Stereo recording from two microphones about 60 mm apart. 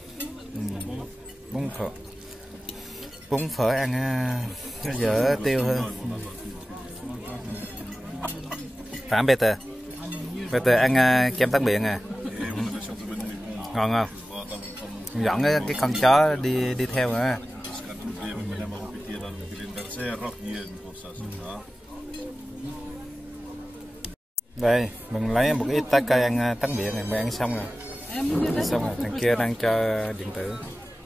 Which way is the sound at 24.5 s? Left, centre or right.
Centre.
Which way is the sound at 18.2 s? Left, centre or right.
Centre.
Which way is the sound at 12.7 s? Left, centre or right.
Centre.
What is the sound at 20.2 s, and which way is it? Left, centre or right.
Speech, centre.